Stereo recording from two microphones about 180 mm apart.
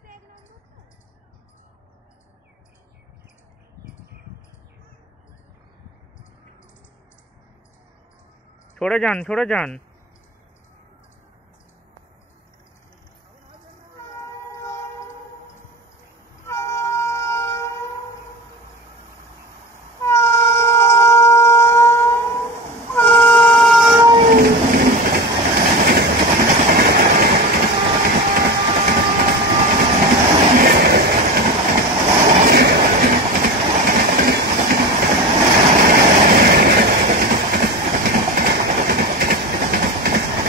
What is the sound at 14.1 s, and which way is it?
Train, 15° left (ahead or behind).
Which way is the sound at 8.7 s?
5° left (ahead or behind).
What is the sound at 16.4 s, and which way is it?
Train, 15° left (ahead or behind).